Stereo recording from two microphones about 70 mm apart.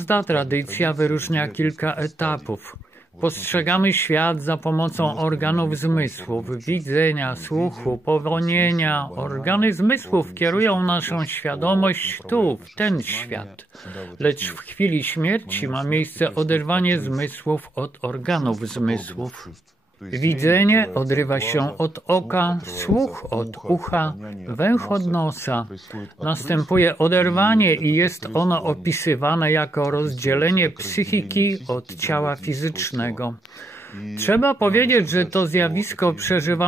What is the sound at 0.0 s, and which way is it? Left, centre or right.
Speech, left.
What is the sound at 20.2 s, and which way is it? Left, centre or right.
Speech, left.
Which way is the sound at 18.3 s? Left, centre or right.
Centre.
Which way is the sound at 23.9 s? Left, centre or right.
Left.